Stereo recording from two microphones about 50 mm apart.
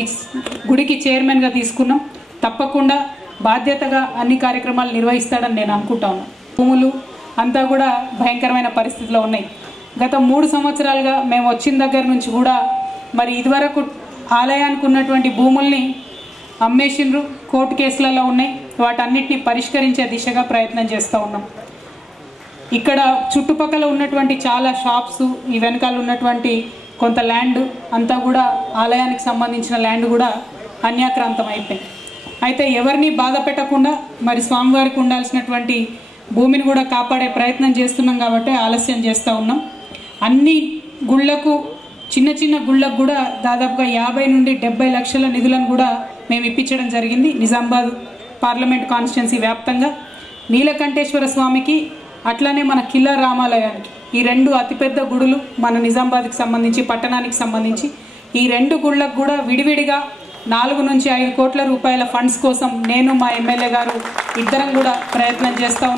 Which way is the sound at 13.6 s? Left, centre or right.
Centre.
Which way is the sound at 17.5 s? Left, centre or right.
Centre.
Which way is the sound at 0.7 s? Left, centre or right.
Centre.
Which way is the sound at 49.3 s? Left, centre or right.
Centre.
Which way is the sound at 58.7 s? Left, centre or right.
Centre.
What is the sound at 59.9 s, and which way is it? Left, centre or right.
A man's voice, centre.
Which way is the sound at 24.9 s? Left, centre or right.
Centre.